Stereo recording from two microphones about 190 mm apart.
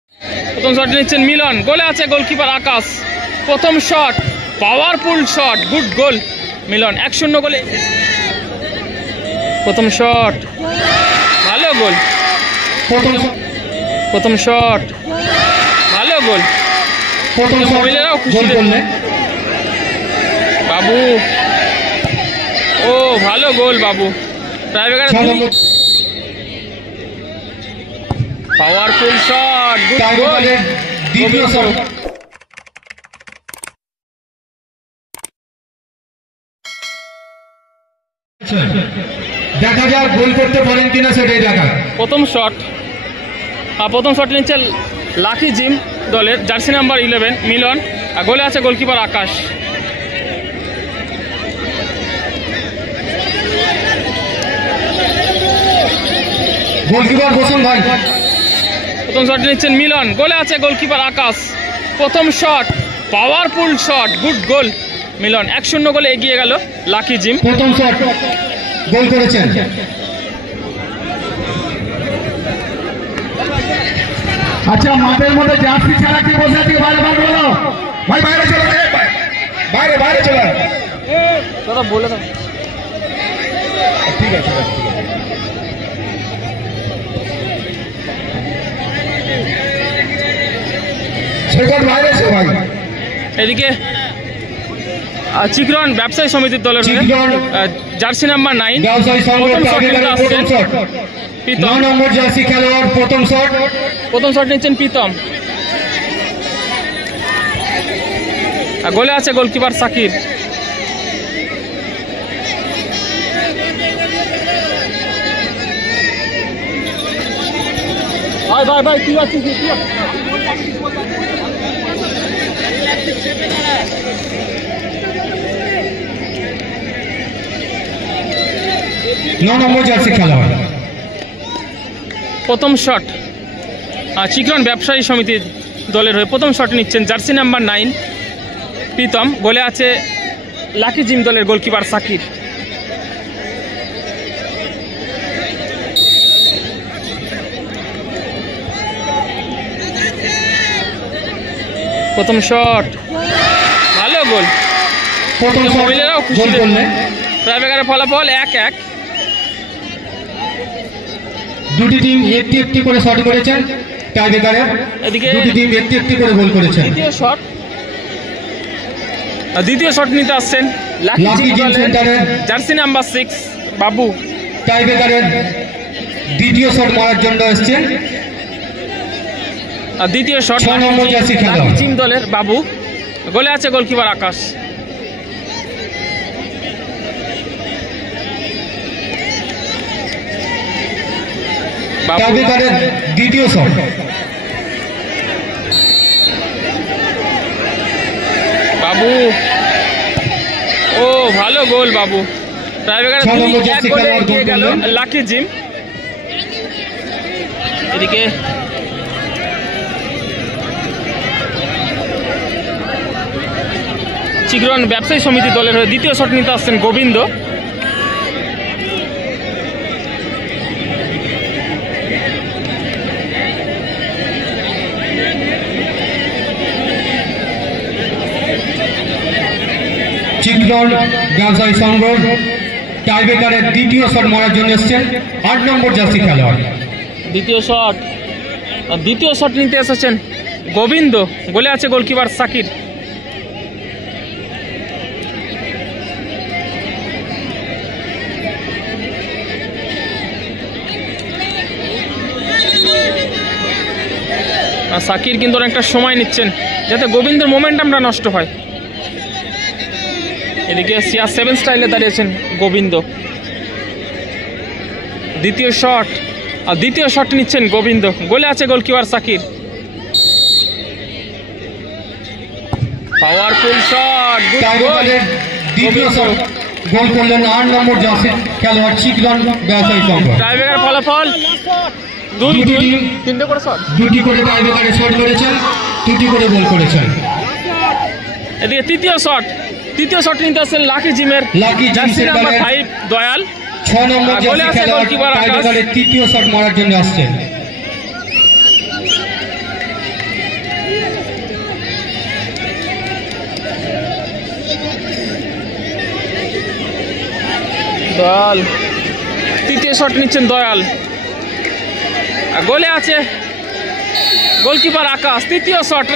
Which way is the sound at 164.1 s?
70° right (ahead or behind).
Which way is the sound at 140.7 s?
25° right (ahead or behind).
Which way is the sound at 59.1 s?
5° right (ahead or behind).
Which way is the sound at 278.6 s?
90° right.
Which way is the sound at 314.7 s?
10° right (ahead or behind).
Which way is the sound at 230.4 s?
70° right (ahead or behind).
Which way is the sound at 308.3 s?
15° left (ahead or behind).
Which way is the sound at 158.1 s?
5° right (ahead or behind).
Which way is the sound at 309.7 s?
20° right (ahead or behind).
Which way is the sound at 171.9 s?
65° right (ahead or behind).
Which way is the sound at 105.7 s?
90° right.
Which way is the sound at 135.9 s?
5° right (ahead or behind).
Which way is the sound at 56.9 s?
75° right (ahead or behind).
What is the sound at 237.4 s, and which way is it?
Speech, 35° right (ahead or behind).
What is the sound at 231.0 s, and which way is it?
A man's voice, 80° right.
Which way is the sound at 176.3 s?
70° right (ahead or behind).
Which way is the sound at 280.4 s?
10° right (ahead or behind).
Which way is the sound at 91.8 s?
65° right (ahead or behind).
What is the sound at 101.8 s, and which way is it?
A man's voice, 60° right (ahead or behind).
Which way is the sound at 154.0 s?
10° right (ahead or behind).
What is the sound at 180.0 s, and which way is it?
A man's voice, 10° right (ahead or behind).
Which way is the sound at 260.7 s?
10° right (ahead or behind).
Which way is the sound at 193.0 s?
75° right (ahead or behind).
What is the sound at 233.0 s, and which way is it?
A man's voice, 70° right (ahead or behind).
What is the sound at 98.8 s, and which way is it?
A man's voice, 65° right (ahead or behind).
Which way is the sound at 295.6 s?
55° right (ahead or behind).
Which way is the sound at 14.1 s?
5° right (ahead or behind).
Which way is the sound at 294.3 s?
10° right (ahead or behind).